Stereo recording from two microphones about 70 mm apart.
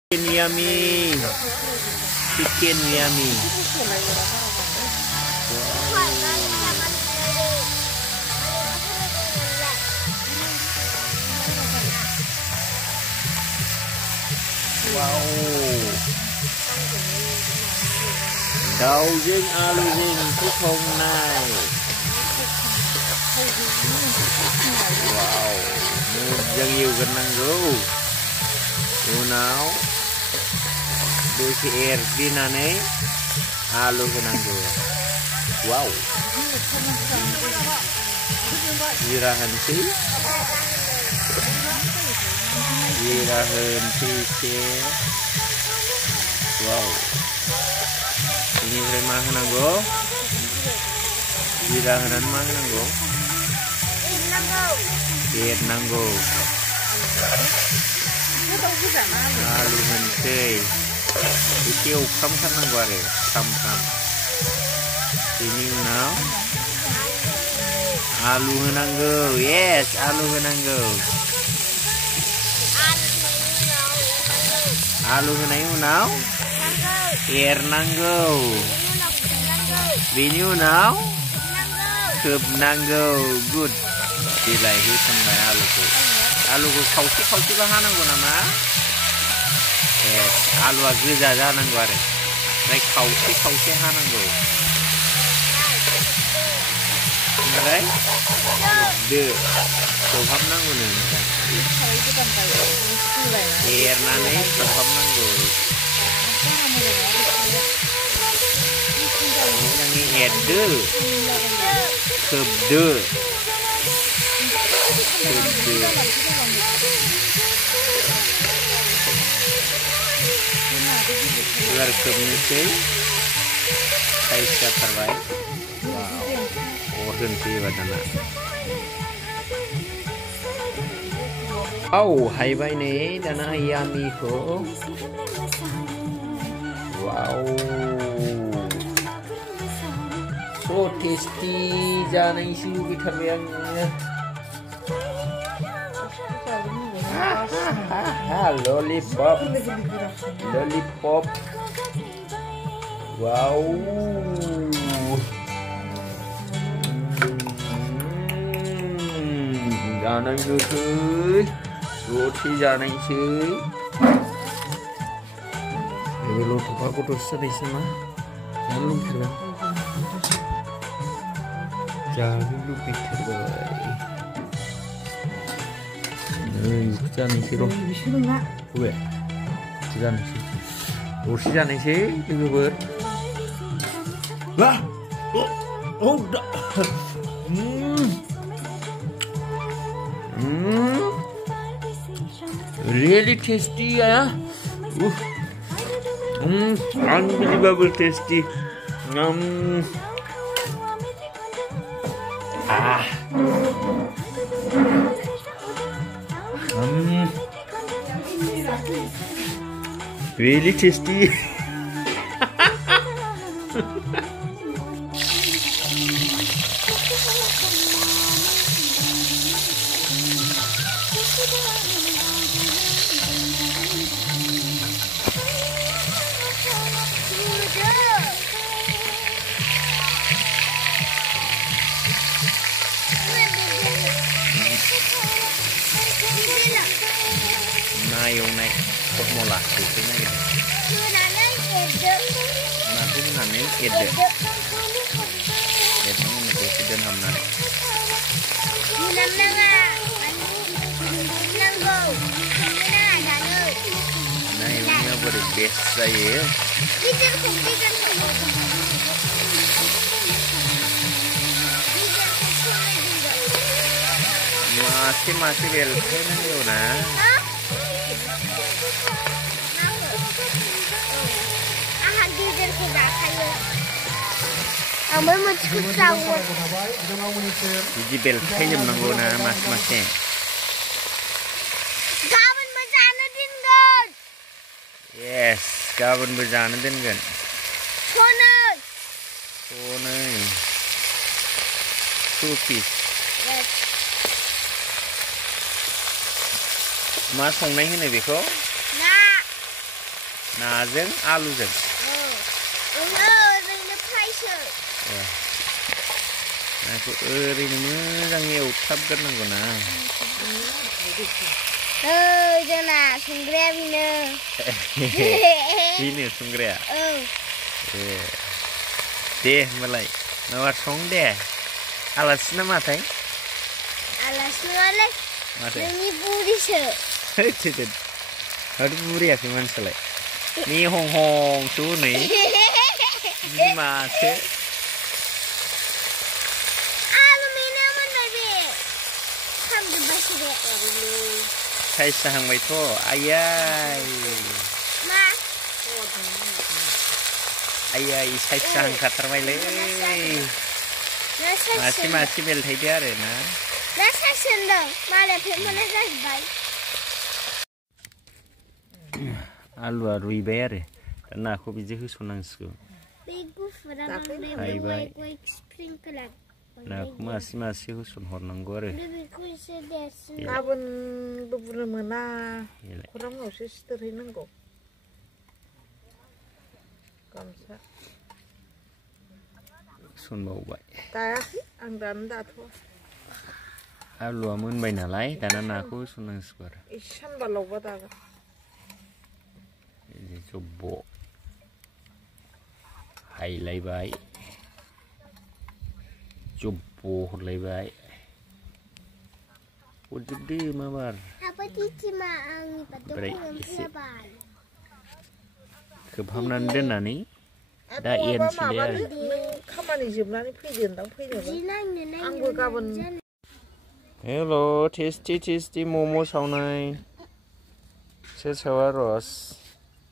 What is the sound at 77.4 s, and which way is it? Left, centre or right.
Speech, centre.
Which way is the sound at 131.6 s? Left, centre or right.
Centre.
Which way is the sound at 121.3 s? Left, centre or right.
Centre.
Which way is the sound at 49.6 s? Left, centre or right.
Centre.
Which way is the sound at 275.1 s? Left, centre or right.
Centre.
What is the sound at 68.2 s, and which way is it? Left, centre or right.
Speech, centre.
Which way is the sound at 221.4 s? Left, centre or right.
Centre.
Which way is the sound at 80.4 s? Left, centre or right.
Centre.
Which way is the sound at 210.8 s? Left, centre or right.
Left.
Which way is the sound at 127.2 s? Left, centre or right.
Centre.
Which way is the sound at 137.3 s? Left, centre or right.
Centre.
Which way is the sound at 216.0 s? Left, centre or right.
Centre.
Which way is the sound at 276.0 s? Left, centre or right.
Left.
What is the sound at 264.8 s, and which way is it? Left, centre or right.
Sizzle, centre.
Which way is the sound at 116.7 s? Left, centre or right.
Centre.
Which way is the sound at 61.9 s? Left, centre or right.
Centre.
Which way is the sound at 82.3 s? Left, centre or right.
Centre.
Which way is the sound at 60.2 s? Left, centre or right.
Centre.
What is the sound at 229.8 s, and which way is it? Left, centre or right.
Music, centre.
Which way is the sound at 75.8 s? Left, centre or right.
Centre.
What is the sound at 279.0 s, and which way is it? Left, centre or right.
Speech, right.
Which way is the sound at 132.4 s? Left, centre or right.
Centre.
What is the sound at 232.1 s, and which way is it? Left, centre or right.
Frying, left.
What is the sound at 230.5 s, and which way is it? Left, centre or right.
Music, centre.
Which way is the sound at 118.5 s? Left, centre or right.
Centre.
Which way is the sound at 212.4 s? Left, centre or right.
Centre.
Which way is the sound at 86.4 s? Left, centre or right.
Centre.